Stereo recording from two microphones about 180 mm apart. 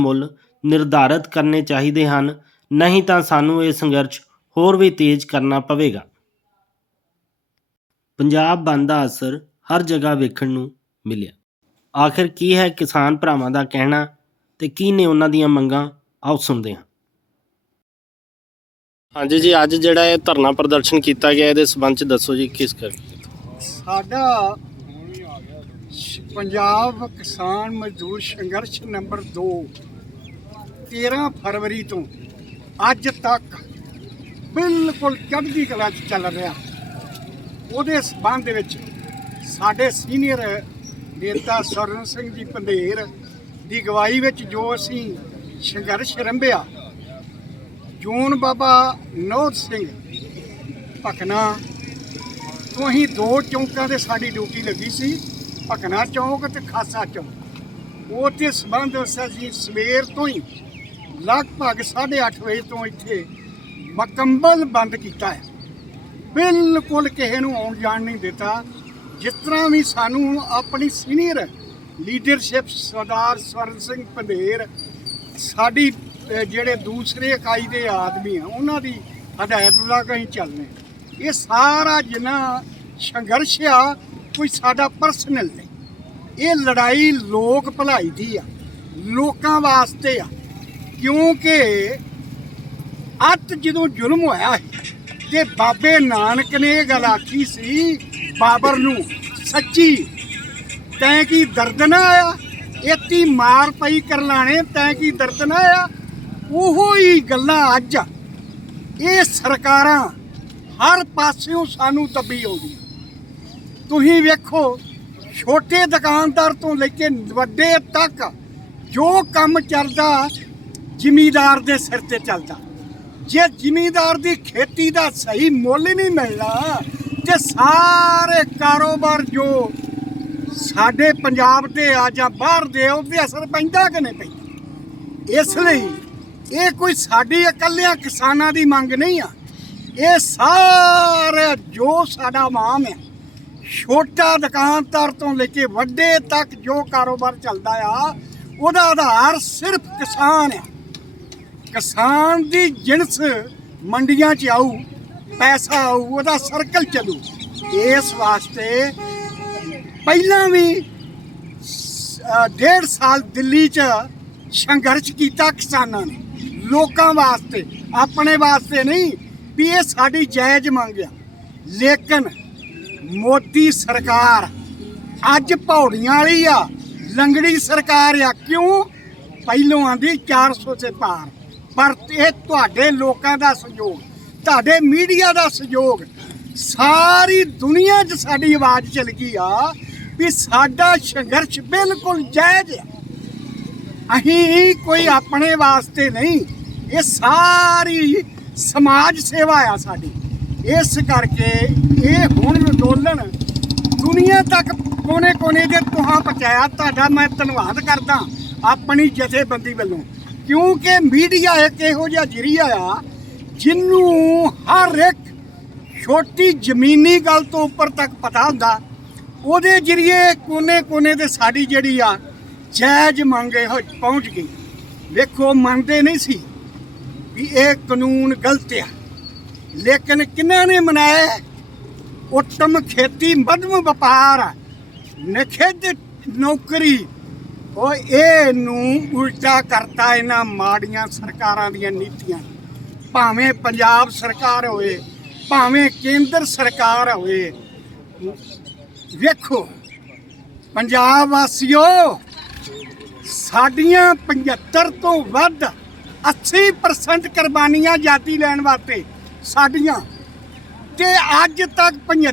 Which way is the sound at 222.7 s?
Centre (ahead or behind).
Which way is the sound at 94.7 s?
40° right (ahead or behind).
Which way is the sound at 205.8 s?
20° right (ahead or behind).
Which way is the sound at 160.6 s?
20° right (ahead or behind).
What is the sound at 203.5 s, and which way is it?
Vehicle, 50° right (ahead or behind).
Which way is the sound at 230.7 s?
Centre (ahead or behind).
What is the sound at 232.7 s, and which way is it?
Speech, centre (ahead or behind).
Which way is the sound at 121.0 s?
5° left (ahead or behind).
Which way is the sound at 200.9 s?
Centre (ahead or behind).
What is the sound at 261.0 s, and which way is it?
A man's voice, centre (ahead or behind).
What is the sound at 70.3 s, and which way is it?
Speech, centre (ahead or behind).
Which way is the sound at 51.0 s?
5° right (ahead or behind).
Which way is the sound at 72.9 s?
5° right (ahead or behind).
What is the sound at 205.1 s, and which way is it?
Speech, centre (ahead or behind).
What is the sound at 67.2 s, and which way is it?
Speech, centre (ahead or behind).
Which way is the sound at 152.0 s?
Centre (ahead or behind).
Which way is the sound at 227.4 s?
Centre (ahead or behind).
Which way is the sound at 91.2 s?
25° right (ahead or behind).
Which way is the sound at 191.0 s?
Centre (ahead or behind).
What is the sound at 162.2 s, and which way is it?
Speech, centre (ahead or behind).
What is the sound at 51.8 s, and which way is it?
Music, 75° right (ahead or behind).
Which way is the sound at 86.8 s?
Centre (ahead or behind).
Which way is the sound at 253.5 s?
Centre (ahead or behind).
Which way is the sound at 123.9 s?
Centre (ahead or behind).